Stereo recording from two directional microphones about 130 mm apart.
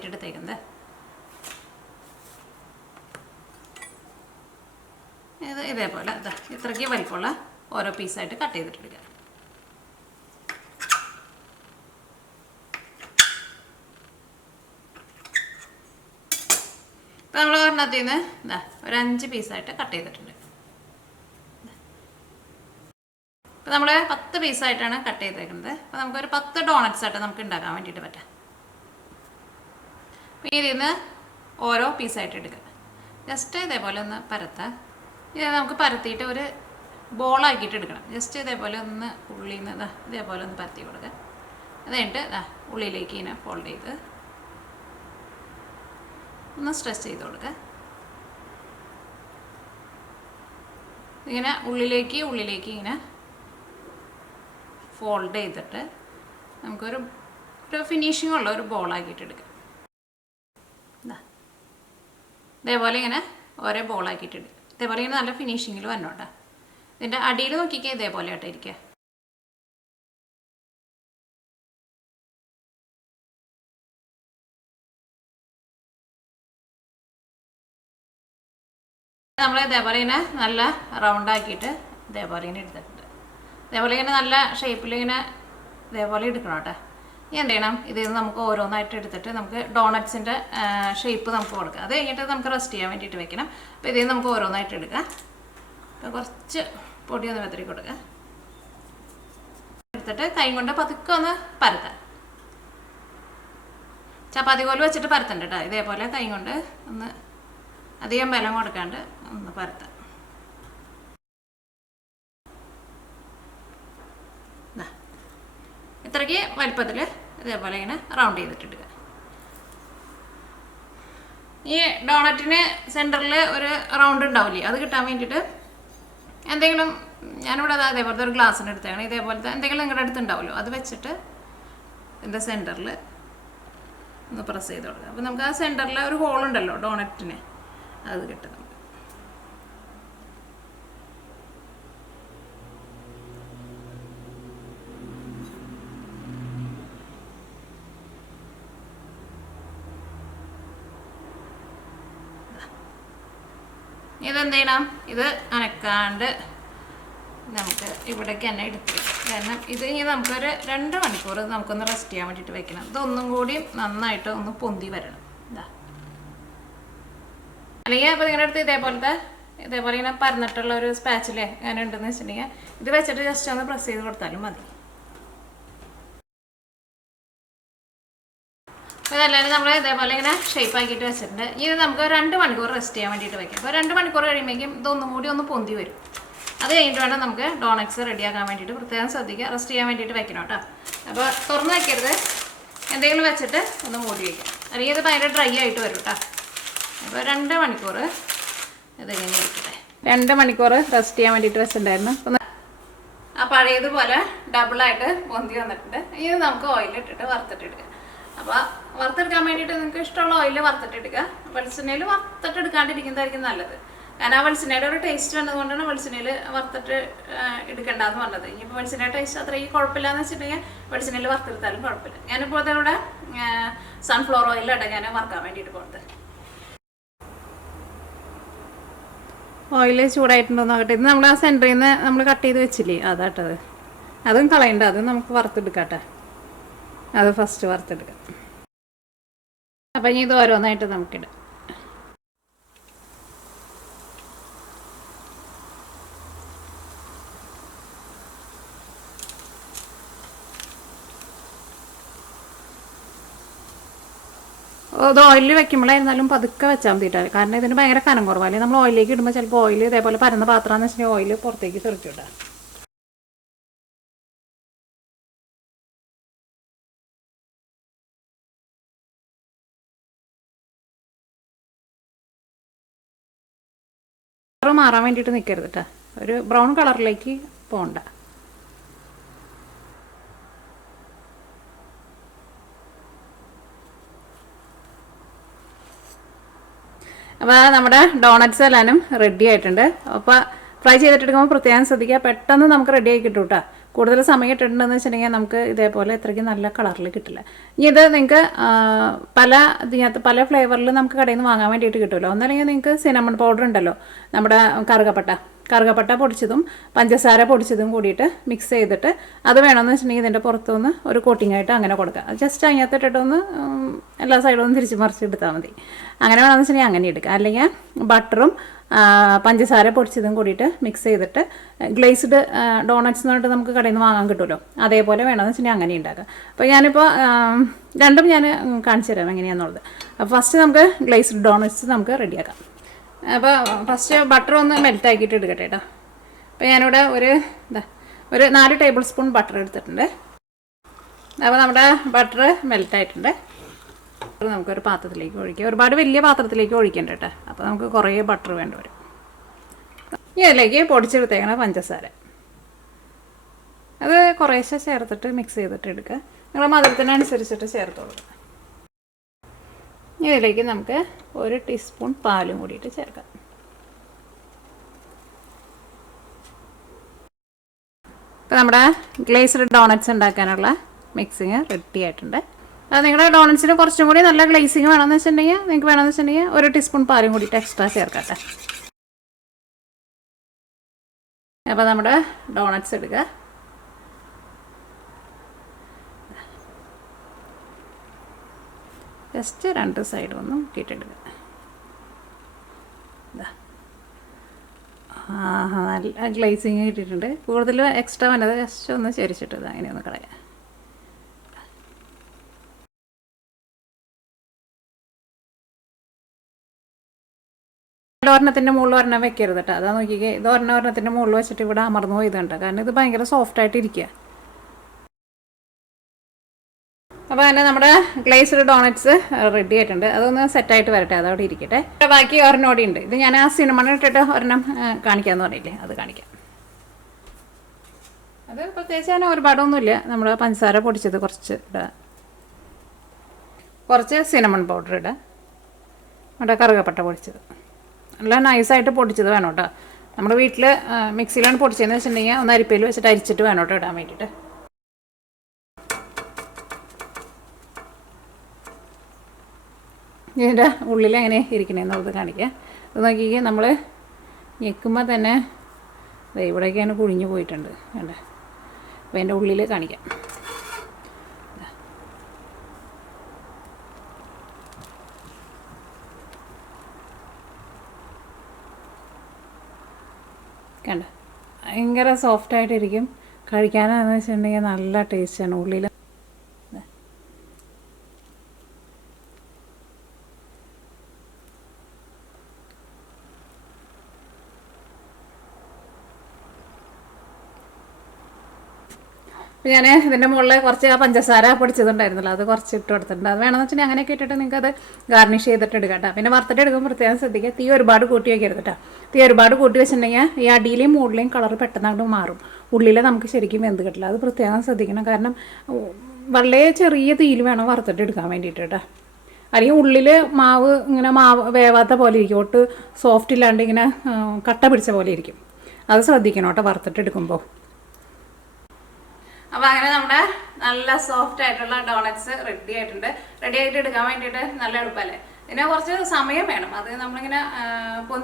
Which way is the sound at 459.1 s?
35° right (ahead or behind).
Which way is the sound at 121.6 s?
5° left (ahead or behind).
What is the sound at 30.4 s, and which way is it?
A woman's voice, centre (ahead or behind).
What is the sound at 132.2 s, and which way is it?
A woman's voice, centre (ahead or behind).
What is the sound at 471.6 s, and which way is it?
A woman's voice, 40° right (ahead or behind).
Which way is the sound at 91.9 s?
5° left (ahead or behind).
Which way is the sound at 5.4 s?
Centre (ahead or behind).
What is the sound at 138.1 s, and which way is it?
Speech, centre (ahead or behind).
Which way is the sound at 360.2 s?
25° right (ahead or behind).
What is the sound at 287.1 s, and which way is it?
A woman's voice, 35° right (ahead or behind).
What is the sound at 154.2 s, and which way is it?
A woman's voice, centre (ahead or behind).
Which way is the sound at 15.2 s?
5° left (ahead or behind).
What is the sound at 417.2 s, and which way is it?
A woman's voice, 35° right (ahead or behind).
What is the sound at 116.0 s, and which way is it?
A woman's voice, centre (ahead or behind).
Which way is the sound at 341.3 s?
35° right (ahead or behind).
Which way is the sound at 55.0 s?
Centre (ahead or behind).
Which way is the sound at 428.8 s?
35° right (ahead or behind).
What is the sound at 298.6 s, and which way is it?
Speech, 35° right (ahead or behind).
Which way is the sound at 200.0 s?
40° right (ahead or behind).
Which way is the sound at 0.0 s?
Centre (ahead or behind).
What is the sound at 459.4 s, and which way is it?
A woman's voice, 35° right (ahead or behind).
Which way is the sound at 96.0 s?
Centre (ahead or behind).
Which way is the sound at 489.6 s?
35° right (ahead or behind).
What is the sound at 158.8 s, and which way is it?
Speech, 10° right (ahead or behind).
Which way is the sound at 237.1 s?
40° right (ahead or behind).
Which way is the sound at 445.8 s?
Centre (ahead or behind).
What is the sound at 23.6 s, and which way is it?
A woman's voice, centre (ahead or behind).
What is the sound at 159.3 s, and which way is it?
A woman's voice, centre (ahead or behind).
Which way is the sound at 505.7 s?
45° right (ahead or behind).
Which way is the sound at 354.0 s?
30° right (ahead or behind).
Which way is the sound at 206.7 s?
Centre (ahead or behind).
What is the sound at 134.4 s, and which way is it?
A woman's voice, centre (ahead or behind).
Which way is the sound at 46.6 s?
Centre (ahead or behind).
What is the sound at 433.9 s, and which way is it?
A woman's voice, 35° right (ahead or behind).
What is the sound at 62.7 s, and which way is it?
A woman's voice, centre (ahead or behind).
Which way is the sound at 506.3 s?
40° right (ahead or behind).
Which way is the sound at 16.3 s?
5° left (ahead or behind).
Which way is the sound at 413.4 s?
35° right (ahead or behind).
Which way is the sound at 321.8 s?
35° right (ahead or behind).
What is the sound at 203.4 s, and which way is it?
A woman's voice, 5° left (ahead or behind).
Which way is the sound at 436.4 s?
25° right (ahead or behind).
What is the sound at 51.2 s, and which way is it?
A woman's voice, centre (ahead or behind).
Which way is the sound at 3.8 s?
Centre (ahead or behind).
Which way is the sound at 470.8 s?
35° right (ahead or behind).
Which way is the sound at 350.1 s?
35° right (ahead or behind).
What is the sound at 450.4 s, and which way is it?
Speech, 35° right (ahead or behind).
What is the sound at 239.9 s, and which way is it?
A woman's voice, 35° right (ahead or behind).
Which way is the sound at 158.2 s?
Centre (ahead or behind).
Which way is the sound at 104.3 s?
Centre (ahead or behind).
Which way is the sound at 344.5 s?
35° right (ahead or behind).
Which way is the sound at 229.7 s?
40° right (ahead or behind).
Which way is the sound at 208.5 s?
5° left (ahead or behind).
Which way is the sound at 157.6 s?
15° right (ahead or behind).